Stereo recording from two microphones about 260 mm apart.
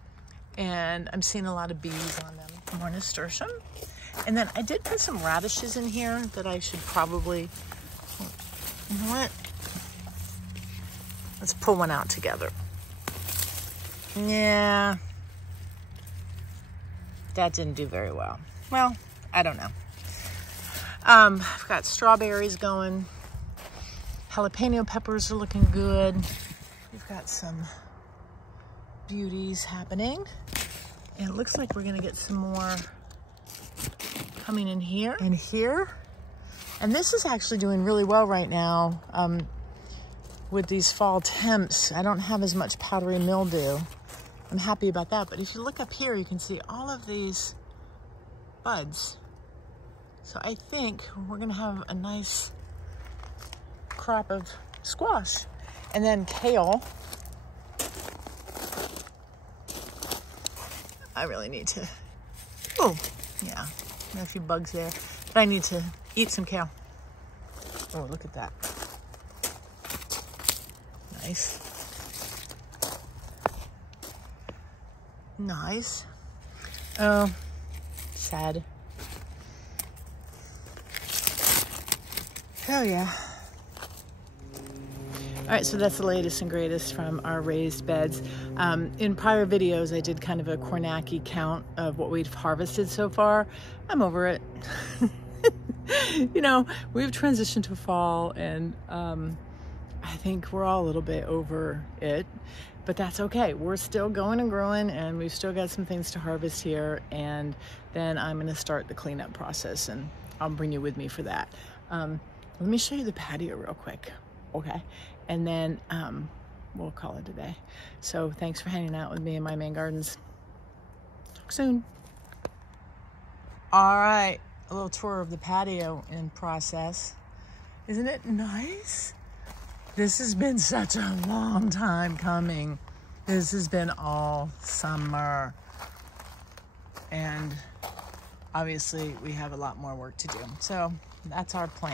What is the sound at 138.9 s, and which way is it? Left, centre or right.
Speech, centre.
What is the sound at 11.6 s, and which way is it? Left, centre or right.
Speech, centre.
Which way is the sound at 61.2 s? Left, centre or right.
Centre.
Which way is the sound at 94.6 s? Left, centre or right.
Centre.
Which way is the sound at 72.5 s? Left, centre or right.
Centre.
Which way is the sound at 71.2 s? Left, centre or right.
Centre.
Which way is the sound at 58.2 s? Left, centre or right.
Centre.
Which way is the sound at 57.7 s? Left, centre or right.
Centre.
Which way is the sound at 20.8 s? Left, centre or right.
Centre.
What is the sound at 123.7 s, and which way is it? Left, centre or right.
Speech, centre.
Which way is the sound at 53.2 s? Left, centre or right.
Centre.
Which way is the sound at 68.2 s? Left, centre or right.
Centre.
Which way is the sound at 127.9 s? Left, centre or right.
Centre.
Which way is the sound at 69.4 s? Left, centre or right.
Centre.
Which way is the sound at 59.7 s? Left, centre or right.
Left.